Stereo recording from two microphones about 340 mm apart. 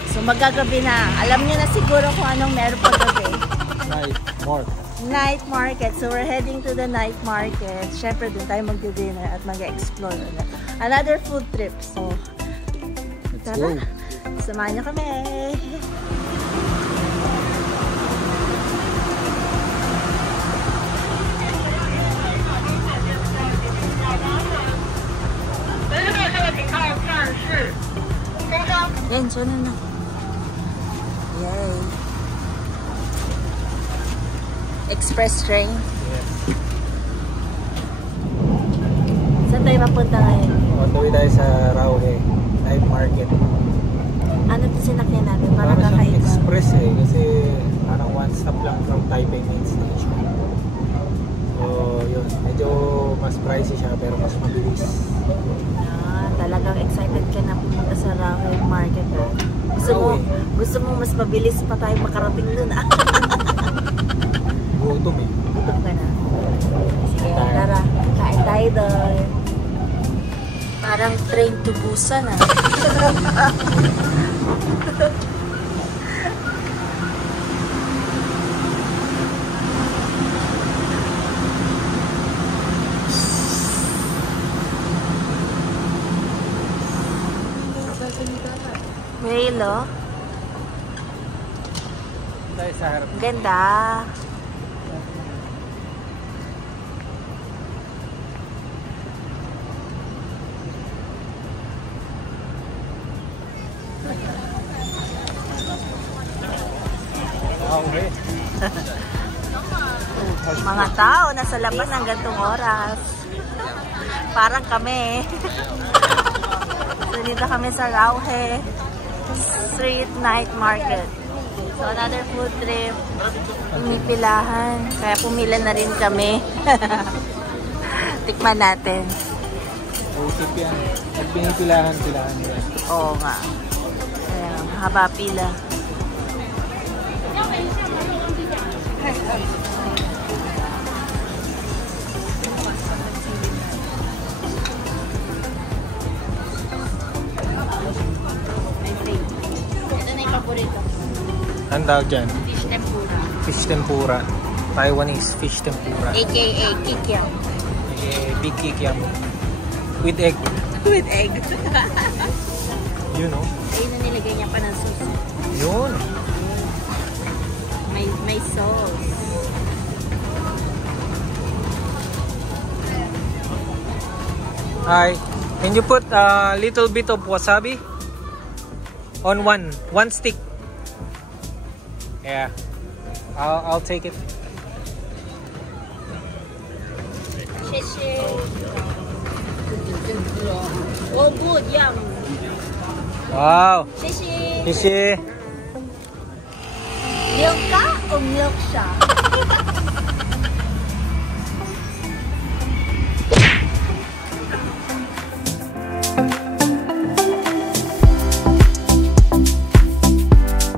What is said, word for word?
So magagabi na. Alam niyo na siguro kung anong meron pa gabi. Night market. Night market. So we're heading to the night market. Syempre dun tayo mag-dinner at mag-explore. Another food trip. So tara. Samahan niyo kami. Yan, so na na. Yay. Express train. Yes. Saan tayo mapunta ngayon? Matuloy tayo sa Rauhe Night Market. Ano ito sinakyan natin? Para kakaiba. Express eh. Kasi parang one stop lang from Taipei main station. So yun. Medyo mas pricey siya pero mas mabilis. Talagang excited ka na pumunta sa Rauhe Market. Ha? Gusto mo, gusto mo mas mabilis pa tayo makarating dun. Gutom eh. Gutom ka na. Sige, tara. Kain tayo doon. Parang train to Busan ah. Hello. Ganda. Mga tao nasa labas ng gantong oras. Parang kami. So dito kami sa Rauhe Street Night Market. So another food trip. Pinipilahan. Kaya pumila na rin kami. Tikman natin. Utip yan. At pinipilahan, pilahan yan. Oo nga. Ayan, haba pila. Ang tawag dyan? Fish tempura. Fish tempura. Taiwanese fish tempura. A K A kikiam. A K A big kikiam. With egg. With egg. You know? Ayun na nilagay niya pa ng sauce. Yun. May, may sauce. Hi. Can you put a little bit of wasabi? On one. One stick. Yeah, I'll, I'll take it. Oh, good, yum. Wow. Shishi. Shishi. Milk ka o milk siya?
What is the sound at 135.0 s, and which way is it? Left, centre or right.
Speech, centre.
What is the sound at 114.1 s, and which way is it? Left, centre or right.
A woman's voice, centre.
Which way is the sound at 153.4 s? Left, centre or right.
Centre.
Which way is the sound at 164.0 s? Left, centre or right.
Left.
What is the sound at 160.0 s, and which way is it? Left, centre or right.
Speech, centre.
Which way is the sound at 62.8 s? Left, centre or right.
Centre.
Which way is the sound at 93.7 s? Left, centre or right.
Centre.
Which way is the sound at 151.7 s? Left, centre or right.
Centre.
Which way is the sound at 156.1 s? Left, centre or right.
Left.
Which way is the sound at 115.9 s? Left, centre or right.
Centre.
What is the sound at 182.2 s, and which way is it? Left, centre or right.
Speech, centre.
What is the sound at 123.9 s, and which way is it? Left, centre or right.
A woman's voice, centre.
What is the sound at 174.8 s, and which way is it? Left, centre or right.
Speech, centre.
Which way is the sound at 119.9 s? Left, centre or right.
Centre.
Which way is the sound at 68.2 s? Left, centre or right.
Centre.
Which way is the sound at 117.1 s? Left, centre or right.
Centre.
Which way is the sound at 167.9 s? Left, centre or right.
Left.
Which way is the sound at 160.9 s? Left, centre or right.
Left.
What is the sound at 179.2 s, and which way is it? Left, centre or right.
Speech, centre.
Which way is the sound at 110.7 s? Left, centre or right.
Centre.